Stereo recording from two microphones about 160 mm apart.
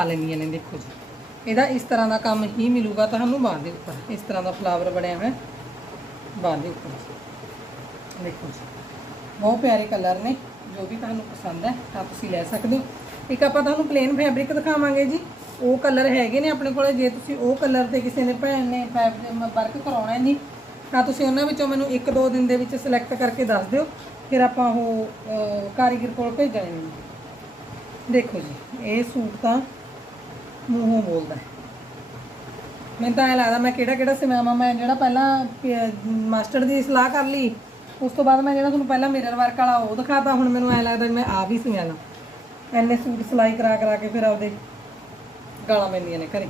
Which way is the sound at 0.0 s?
5° right (ahead or behind).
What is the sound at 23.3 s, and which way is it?
A woman's voice, 15° right (ahead or behind).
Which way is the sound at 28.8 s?
10° right (ahead or behind).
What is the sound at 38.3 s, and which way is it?
A woman's voice, 5° right (ahead or behind).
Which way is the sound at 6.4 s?
5° right (ahead or behind).